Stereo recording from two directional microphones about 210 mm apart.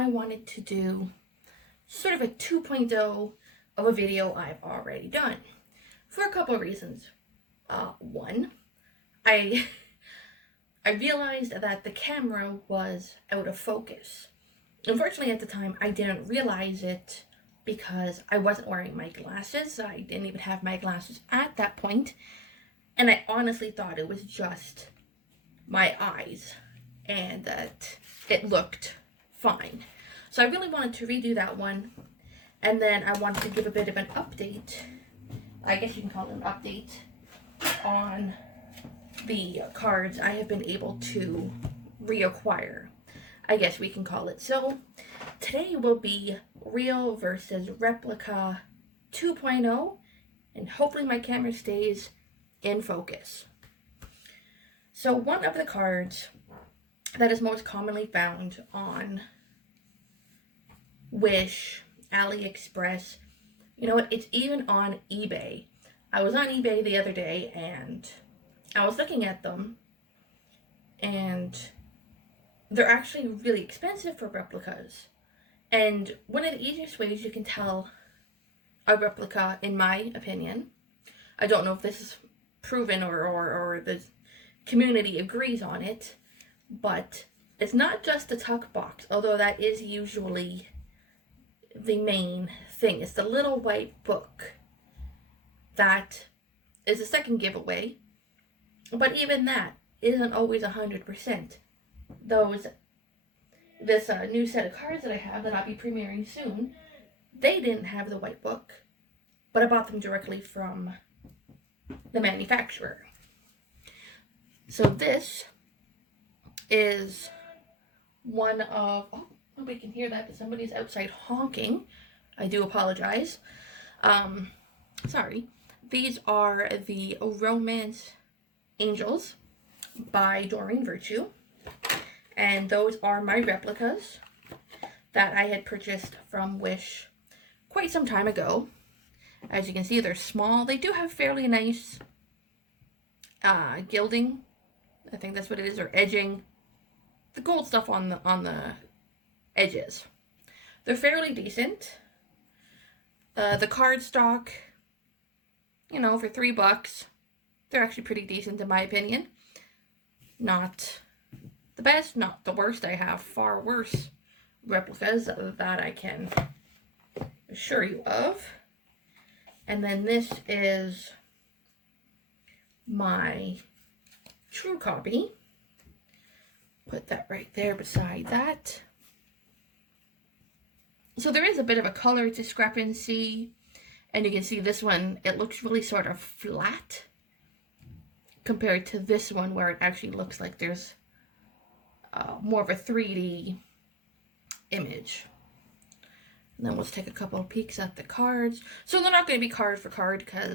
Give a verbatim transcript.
I wanted to do sort of a two point oh of a video I've already done for a couple of reasons. Uh, one, I I realized that the camera was out of focus. Unfortunately, at the time, I didn't realize it because I wasn't wearing my glasses. I didn't even have my glasses at that point, and I honestly thought it was just my eyes and that it looked fine. So I really wanted to redo that one, and then I wanted to give a bit of an update, I guess you can call it an update, on the cards I have been able to reacquire. I guess we can call it. So today will be real versus replica two point oh, and hopefully my camera stays in focus. So one of the cards that is most commonly found on Wish, AliExpress, you know what, it's even on eBay. I was on eBay the other day and I was looking at them, and they're actually really expensive for replicas. And one of the easiest ways you can tell a replica, in my opinion, I don't know if this is proven or, or, or the community agrees on it, but it's not just the tuck box, although that is usually the main thing. It's the little white book that is the second giveaway, but even that isn't always one hundred percent. Those, this uh, new set of cards that I have that I'll be premiering soon, they didn't have the white book, but I bought them directly from the manufacturer. So this is one of, oh, nobody can hear that, but somebody's outside honking. I do apologize. Um, sorry. These are the Romance Angels by Doreen Virtue. And those are my replicas that I had purchased from Wish quite some time ago. As you can see, they're small. They do have fairly nice uh, gilding. I think that's what it is, or edging. The gold stuff on the on the edges. They're fairly decent. Uh, the cardstock, you know, for three bucks, they're actually pretty decent in my opinion. Not the best, not the worst. I have far worse replicas that I can assure you of. And then this is my true copy. Put that right there beside that. So there is a bit of a color discrepancy, and you can see this one, it looks really sort of flat compared to this one where it actually looks like there's uh, more of a three D image. And then let's take a couple of peeks at the cards. So they're not going to be card for card because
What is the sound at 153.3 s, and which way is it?
Speech, 55° right (ahead or behind).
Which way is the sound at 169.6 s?
55° right (ahead or behind).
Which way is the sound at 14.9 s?
55° right (ahead or behind).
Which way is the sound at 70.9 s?
55° right (ahead or behind).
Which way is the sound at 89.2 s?
55° right (ahead or behind).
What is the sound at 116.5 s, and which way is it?
Speech, 55° right (ahead or behind).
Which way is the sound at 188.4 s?
55° right (ahead or behind).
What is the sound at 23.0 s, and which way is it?
A woman's voice, 55° right (ahead or behind).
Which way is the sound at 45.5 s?
50° right (ahead or behind).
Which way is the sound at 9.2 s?
55° right (ahead or behind).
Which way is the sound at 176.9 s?
55° right (ahead or behind).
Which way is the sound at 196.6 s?
55° right (ahead or behind).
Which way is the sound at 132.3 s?
55° right (ahead or behind).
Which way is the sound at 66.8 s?
55° right (ahead or behind).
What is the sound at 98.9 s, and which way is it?
Speech, 50° right (ahead or behind).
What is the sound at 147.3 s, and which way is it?
Speech, 55° right (ahead or behind).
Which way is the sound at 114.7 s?
55° right (ahead or behind).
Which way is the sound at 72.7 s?
55° right (ahead or behind).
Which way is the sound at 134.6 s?
55° right (ahead or behind).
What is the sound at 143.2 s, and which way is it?
Speech, 55° right (ahead or behind).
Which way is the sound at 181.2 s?
50° right (ahead or behind).